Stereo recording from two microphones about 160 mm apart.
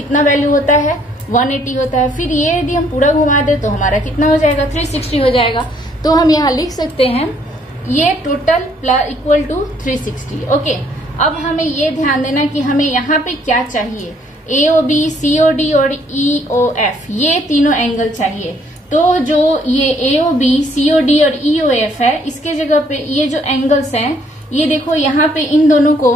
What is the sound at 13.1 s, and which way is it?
A woman's voice, 50° left (ahead or behind).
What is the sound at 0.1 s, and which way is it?
A woman's voice, 50° left (ahead or behind).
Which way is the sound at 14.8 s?
50° left (ahead or behind).